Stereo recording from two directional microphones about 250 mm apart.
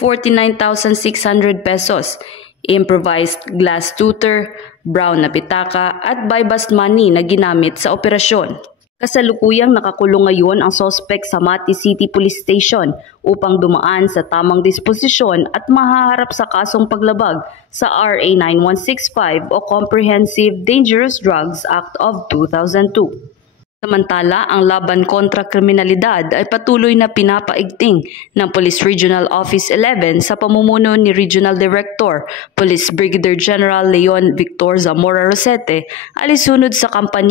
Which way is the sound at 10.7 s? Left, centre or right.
Left.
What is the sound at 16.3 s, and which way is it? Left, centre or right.
Speech, left.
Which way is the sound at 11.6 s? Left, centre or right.
Left.